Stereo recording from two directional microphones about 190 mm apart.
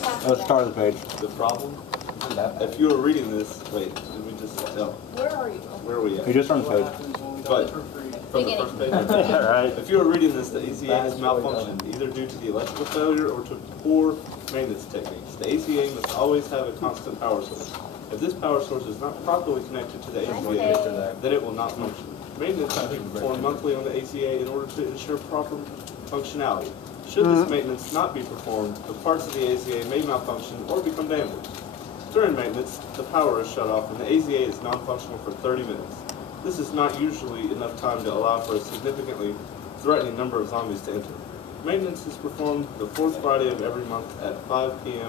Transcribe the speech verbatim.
Let's start the page. The problem, if you were reading this, wait, did we just tell? Where are you? Where are we at? You're just on the page. But from the first page. Right. If you were reading this, the A C A has malfunctioned, either due to the electrical failure or to poor maintenance techniques. The A C A must always have a constant power source. If this power source is not properly connected to the A C A, then it will not function. Maintenance is performed monthly on the A C A in order to ensure proper functionality. Should this maintenance not be performed, the parts of the A C A may malfunction or become damaged. During maintenance, the power is shut off and the A C A is non-functional for thirty minutes. This is not usually enough time to allow for a significantly threatening number of zombies to enter. Maintenance is performed the fourth Friday of every month at five P M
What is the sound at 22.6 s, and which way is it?
Speech, 30° left (ahead or behind).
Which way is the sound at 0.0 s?
25° left (ahead or behind).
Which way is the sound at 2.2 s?
25° left (ahead or behind).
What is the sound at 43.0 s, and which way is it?
Speech, 30° left (ahead or behind).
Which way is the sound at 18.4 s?
30° left (ahead or behind).